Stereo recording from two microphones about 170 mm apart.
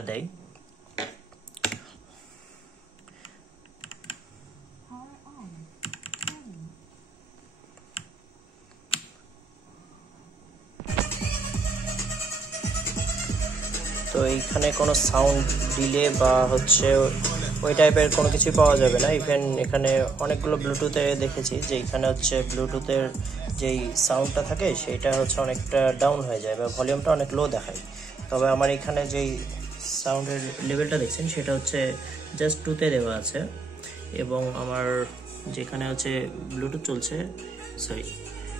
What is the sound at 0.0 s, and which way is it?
Speech, 10° left (ahead or behind).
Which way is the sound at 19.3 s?
10° left (ahead or behind).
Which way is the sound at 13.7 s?
15° left (ahead or behind).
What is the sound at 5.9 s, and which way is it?
Computer keyboard, 35° left (ahead or behind).